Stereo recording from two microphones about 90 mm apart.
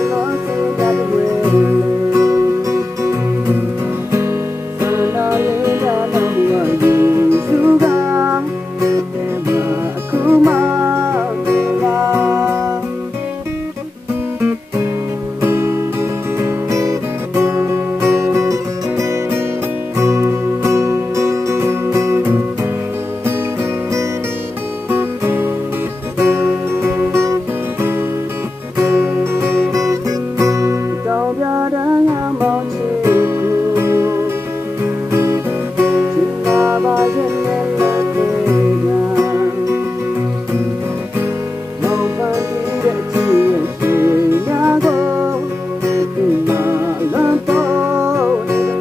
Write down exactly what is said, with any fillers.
nothing that will sandalin dalam wajah juga tembak aku membela dengan motifku cinta bagian melatinya mau pergi dari sini aku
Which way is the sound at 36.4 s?
30° right (ahead or behind).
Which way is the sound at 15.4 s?
25° right (ahead or behind).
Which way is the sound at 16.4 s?
30° right (ahead or behind).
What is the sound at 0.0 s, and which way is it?
Music, 30° right (ahead or behind).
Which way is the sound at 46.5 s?
25° right (ahead or behind).